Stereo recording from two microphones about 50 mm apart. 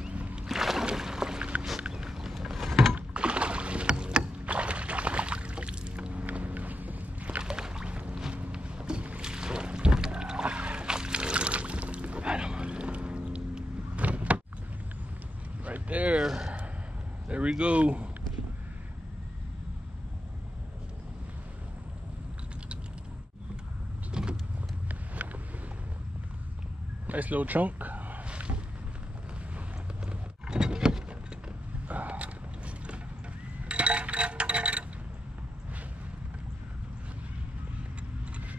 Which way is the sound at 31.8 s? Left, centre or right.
Right.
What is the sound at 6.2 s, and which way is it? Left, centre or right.
Boat, right.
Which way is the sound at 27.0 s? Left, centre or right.
Right.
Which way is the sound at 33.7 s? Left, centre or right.
Right.